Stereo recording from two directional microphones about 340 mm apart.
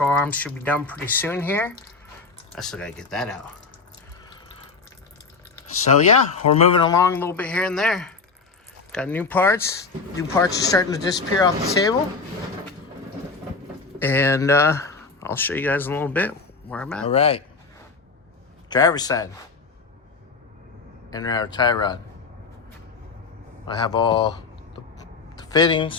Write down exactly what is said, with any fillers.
arms should be done pretty soon here. I still gotta get that out. So yeah, we're moving along a little bit here and there. Got new parts. New parts are starting to disappear off the table. And uh, I'll show you guys in a little bit where I'm at. All right. Driver's side. Inner outer tie rod. I have all the, the fittings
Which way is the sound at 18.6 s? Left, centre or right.
Centre.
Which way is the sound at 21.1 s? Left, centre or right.
Centre.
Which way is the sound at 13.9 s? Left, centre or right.
Centre.